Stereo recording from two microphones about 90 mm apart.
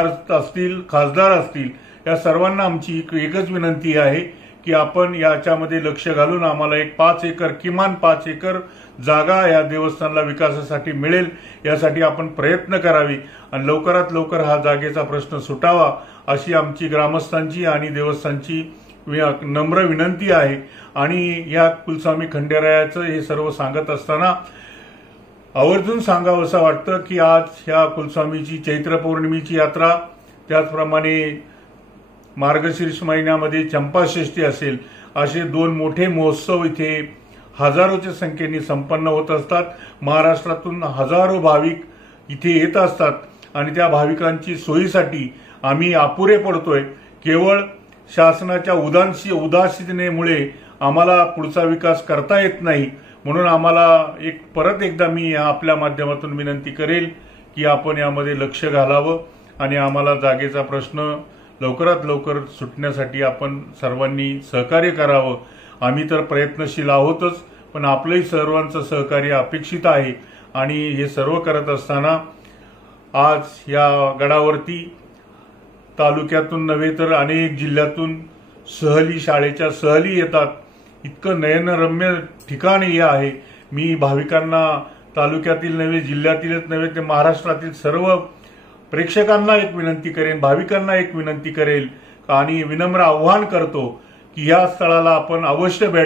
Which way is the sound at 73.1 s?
40° left (ahead or behind).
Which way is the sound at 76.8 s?
40° left (ahead or behind).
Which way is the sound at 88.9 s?
40° left (ahead or behind).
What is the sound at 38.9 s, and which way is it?
A man's voice, 40° left (ahead or behind).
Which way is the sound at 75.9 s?
40° left (ahead or behind).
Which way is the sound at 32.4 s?
40° left (ahead or behind).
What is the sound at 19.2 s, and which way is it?
A man's voice, 40° left (ahead or behind).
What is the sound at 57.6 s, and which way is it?
Speech, 40° left (ahead or behind).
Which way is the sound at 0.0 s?
40° left (ahead or behind).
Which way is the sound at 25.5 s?
40° left (ahead or behind).